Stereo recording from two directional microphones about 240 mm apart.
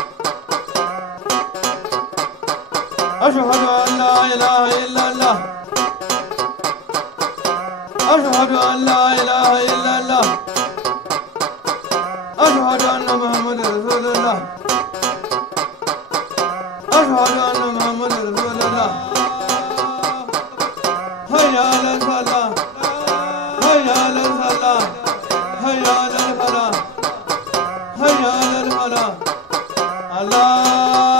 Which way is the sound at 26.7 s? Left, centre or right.
Centre.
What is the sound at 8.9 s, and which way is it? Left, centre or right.
Music, centre.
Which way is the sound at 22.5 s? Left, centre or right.
Centre.